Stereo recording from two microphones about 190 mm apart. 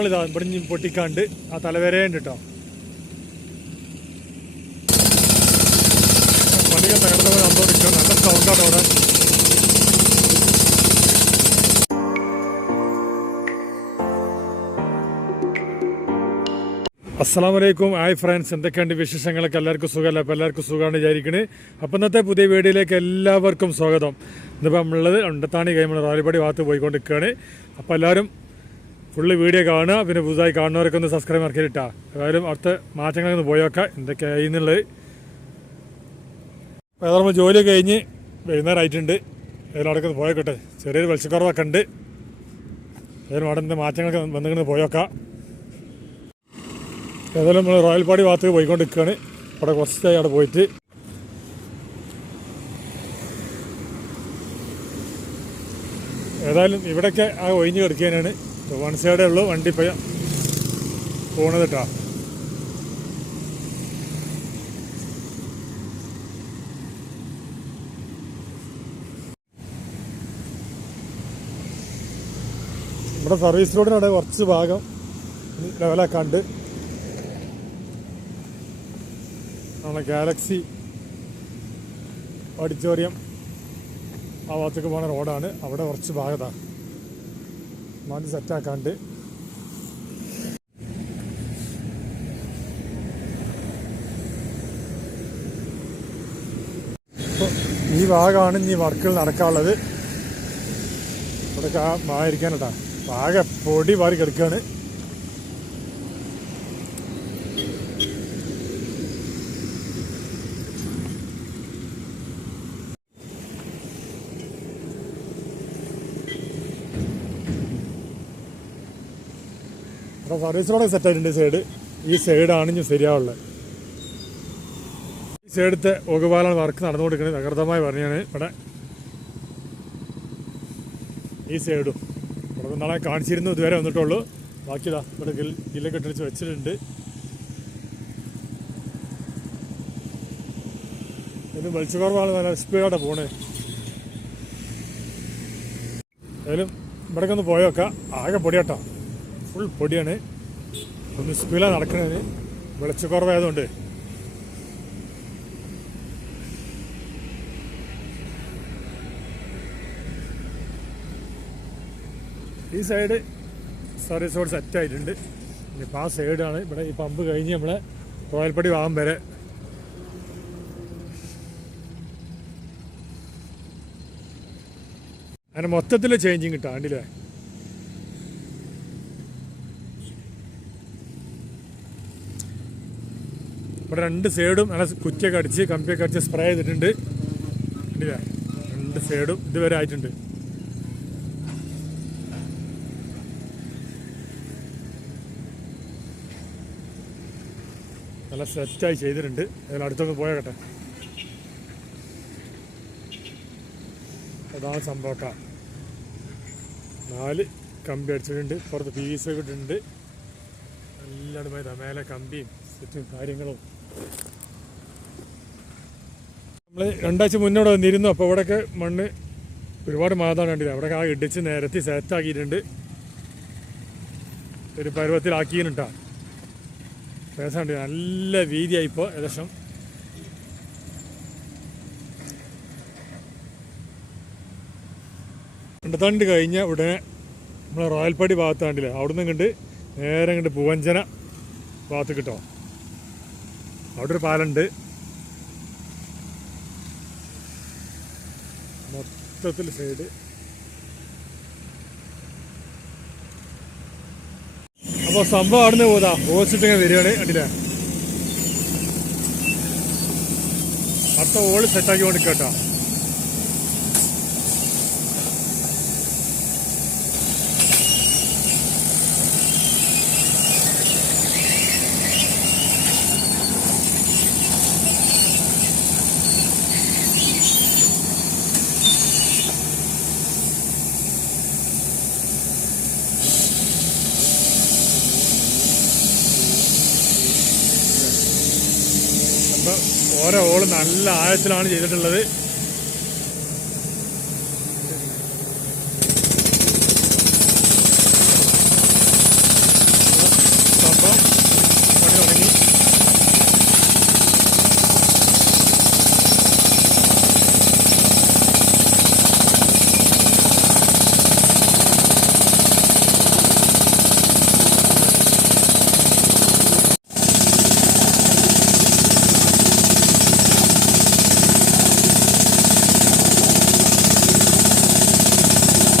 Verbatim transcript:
ഇതാ ഇവിടെ പൊട്ടിക്കാണ്ട് ആ തലവരയുണ്ട് കേട്ടോ. പണികൾ തകർന്നവർ അന്തോടിക്കും. നല്ല സൗണ്ടാണ് അവിടെ. അസ്സലാമു അലൈക്കും. ഹായ് ഫ്രണ്ട്സ്, എന്തൊക്കെയുണ്ട് വിശേഷങ്ങളൊക്കെ? എല്ലാവർക്കും സുഖമല്ല? അപ്പോൾ എല്ലാവർക്കും സുഖമാണ് വിചാരിക്കണേ. അപ്പോൾ ഇന്നത്തെ പുതിയ വീഡിയോയിലേക്ക് എല്ലാവർക്കും സ്വാഗതം. ഇന്നിപ്പോൾ നമ്മളുള്ളത് ഉണ്ടത്താണി കഴിയുമ്പോൾ റാലിപ്പടി ഭാഗത്ത് പോയിക്കൊണ്ടിരിക്കുകയാണ്. അപ്പോൾ എല്ലാവരും ഫുള്ള് വീഡിയോ കാണുക. പിന്നെ പുതുതായി കാണുന്നവരൊക്കെ ഒന്ന് സബ്സ്ക്രൈബ് ആക്കിയിട്ടാ. ഏതായാലും അടുത്ത മാറ്റങ്ങളൊന്ന് പോയേക്കാം എന്തൊക്കെയായി എന്നുള്ളത്. അപ്പോൾ നമ്മൾ ജോലി കഴിഞ്ഞ് വൈകുന്നേരം ആയിട്ടുണ്ട്. ഏതായാലും അവിടേക്ക് പോയേക്കട്ടെ. ചെറിയൊരു വെളിച്ചക്കുറവൊക്കെ ഉണ്ട്. ഏതായാലും അവിടെ നിന്ന് മാറ്റങ്ങളൊക്കെ വന്നിങ്ങനെ പോയേക്കാം. ഏതായാലും നമ്മൾ റോയൽപാടി ഭാഗത്ത് പോയിക്കൊണ്ടിരിക്കുകയാണ്. അവിടെ കുറച്ചായി അവിടെ പോയിട്ട് ഏതായാലും ഇവിടെയൊക്കെ ആ ഒഴിഞ്ഞ് കിടക്കാനാണ്. വൺ സൈഡേ ഉള്ളൂ വണ്ടി പോയ പോണത് കേട്ടോ. ഇവിടെ സർവീസ് റോഡിനവിടെ കുറച്ച് ഭാഗം ലെവലാക്കാണ്ട് നമ്മളെ ഗാലക്സി ഓഡിറ്റോറിയം ആ ഭാഗത്തേക്ക് പോകുന്ന റോഡാണ്. അവിടെ കുറച്ച് ഭാഗത്താണ് മാറ്റി സെറ്റാക്കാണ്ട്. അപ്പോൾ ഈ ഭാഗമാണ് ഇനി വർക്കുകൾ നടക്കാനുള്ളത്. ഇവിടെ മായിരിക്കാൻ കേട്ടോ. ആകെ പൊടി വാരി കിടക്കുകയാണ്. സർവീസ് റോഡ് സെറ്റായിട്ടുണ്ട് സൈഡ്. ഈ സൈഡാണ് ഇനി ശരിയാവുള്ളത്. ഈ സൈഡത്തെ ഒകുപാലാണ് വർക്ക് നടന്നുകൊണ്ടിരിക്കുന്നത്. തകർത്തമായി പറഞ്ഞാണ് ഇവിടെ ഈ സൈഡും ഇവിടെ നാളെ കാണിച്ചിരുന്നു. ഇതുവരെ വന്നിട്ടുള്ളൂ. ബാക്കിയതാ ഇവിടെ ഗില്ല കെട്ടിച്ച് വെച്ചിട്ടുണ്ട്. ഇത് വെളിച്ചക്കുറവാണ്. നല്ല സ്പീഡാണ് പോണേ. ഏതായാലും ഇവിടേക്ക് ഒന്ന് പോയൊക്കെ ആകെ പൊടിയാട്ടോ. ഫുൾ പൊടിയാണ്. ഒന്ന് സ്പീഡാണ് നടക്കുന്നതിന്. വെളിച്ചക്കുറവായതുകൊണ്ട് ഈ സൈഡ് സർവീസ് റോഡ് സെറ്റായിട്ടുണ്ട്. ഇപ്പം ആ സൈഡാണ് ഇവിടെ ഈ പമ്പ് കഴിഞ്ഞ് നമ്മളെ റോയൽപടി ഭാഗം വരെ. അങ്ങനെ മൊത്തത്തിൽ ചേഞ്ചിങ് കിട്ടാം കണ്ടില്ലേ. ഇവിടെ രണ്ട് സൈഡും നല്ല കുറ്റിയൊക്കെ അടിച്ച് കമ്പിയൊക്കെ അടിച്ച് സ്പ്രേ ചെയ്തിട്ടുണ്ട് കണ്ടില്ലേ. രണ്ട് സൈഡും ഇതുവരെ ആയിട്ടുണ്ട്. നല്ല സെറ്റായി ചെയ്തിട്ടുണ്ട്. അതിൽ അടുത്തൊന്ന് പോയേക്കട്ടെ. അതാണ് സംഭവം. നാല് കമ്പി അടിച്ചിട്ടുണ്ട്, പുറത്ത് പീസ് ഇട്ടിട്ടുണ്ട്. എല്ലായിടും പോയതാ മേലെ കമ്പിയും സെറ്റും കാര്യങ്ങളും. നമ്മൾ രണ്ടാഴ്ച മുന്നോട്ട് വന്നിരുന്നു. അപ്പോൾ ഇവിടെയൊക്കെ മണ്ണ് ഒരുപാട് മാതാണ് കണ്ടില്ല. അവിടെയൊക്കെ ആ ഇടിച്ച് നിരത്തി സെറ്റാക്കിയിട്ടുണ്ട്, ഒരു പരുവത്തിലാക്കിയിട്ടുണ്ടാ. രസമുണ്ട്, നല്ല വീതിയായിപ്പോൾ ഏകദേശം. രണ്ടത്താണ്ട് കഴിഞ്ഞ ഉടനെ നമ്മളെ റോയൽപ്പടി ഭാഗത്ത് കണ്ടില്ലേ, അവിടെ നിന്ന് കണ്ട് നേരെ കണ്ട് പൂവഞ്ചന ഭാഗത്ത് കിട്ടും. അവിടെ ഒരു പാലുണ്ട്. മൊത്തത്തിൽ സൈഡ്. അപ്പോൾ സംഭവം അവിടെ നിന്ന് പോതാ ഓസിട്ടിങ്ങനെ വരികയാണ് കണ്ടില്ലേ. അടുത്ത ഓള് സെറ്റാക്കി കൊണ്ടിരിക്കട്ടോ. ഓരോ ഓള് നല്ല ആഴത്തിലാണ് ചെയ്തിട്ടുള്ളത്. സംഭവം പണി തുടങ്ങി.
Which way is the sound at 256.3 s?
10° left (ahead or behind).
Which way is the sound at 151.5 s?
10° right (ahead or behind).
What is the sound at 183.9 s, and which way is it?
Speech, 5° right (ahead or behind).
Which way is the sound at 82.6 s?
15° right (ahead or behind).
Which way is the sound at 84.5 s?
10° right (ahead or behind).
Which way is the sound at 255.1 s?
10° left (ahead or behind).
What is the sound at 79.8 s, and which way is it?
Speech, 10° right (ahead or behind).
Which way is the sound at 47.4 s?
5° right (ahead or behind).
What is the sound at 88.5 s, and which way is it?
Speech, 5° right (ahead or behind).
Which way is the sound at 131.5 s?
5° right (ahead or behind).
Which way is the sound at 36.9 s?
5° right (ahead or behind).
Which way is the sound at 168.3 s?
20° right (ahead or behind).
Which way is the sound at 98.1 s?
15° right (ahead or behind).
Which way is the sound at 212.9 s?
20° right (ahead or behind).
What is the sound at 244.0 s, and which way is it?
Speech, 5° right (ahead or behind).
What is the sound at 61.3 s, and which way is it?
Speech, 10° right (ahead or behind).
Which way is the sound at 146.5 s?
10° right (ahead or behind).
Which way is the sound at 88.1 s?
15° right (ahead or behind).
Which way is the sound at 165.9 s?
20° right (ahead or behind).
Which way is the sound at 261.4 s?
5° right (ahead or behind).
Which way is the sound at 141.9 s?
15° right (ahead or behind).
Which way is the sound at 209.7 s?
5° right (ahead or behind).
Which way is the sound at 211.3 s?
5° left (ahead or behind).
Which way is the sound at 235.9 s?
Centre (ahead or behind).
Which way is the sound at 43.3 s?
5° right (ahead or behind).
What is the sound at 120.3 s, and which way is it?
Speech, 15° right (ahead or behind).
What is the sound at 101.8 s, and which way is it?
Speech, 10° right (ahead or behind).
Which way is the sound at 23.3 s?
5° right (ahead or behind).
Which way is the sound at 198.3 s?
15° right (ahead or behind).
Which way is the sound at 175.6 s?
5° right (ahead or behind).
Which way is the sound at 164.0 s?
10° right (ahead or behind).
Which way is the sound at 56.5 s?
5° right (ahead or behind).